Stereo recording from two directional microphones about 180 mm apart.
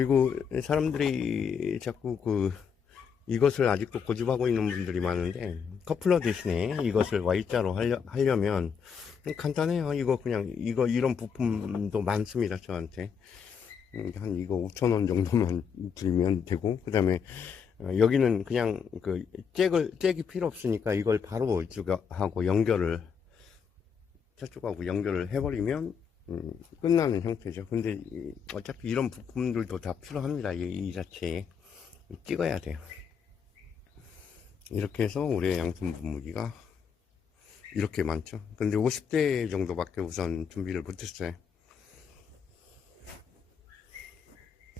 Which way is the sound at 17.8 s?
Centre (ahead or behind).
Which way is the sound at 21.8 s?
5° left (ahead or behind).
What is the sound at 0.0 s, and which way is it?
A man's voice, 10° left (ahead or behind).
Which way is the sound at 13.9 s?
15° left (ahead or behind).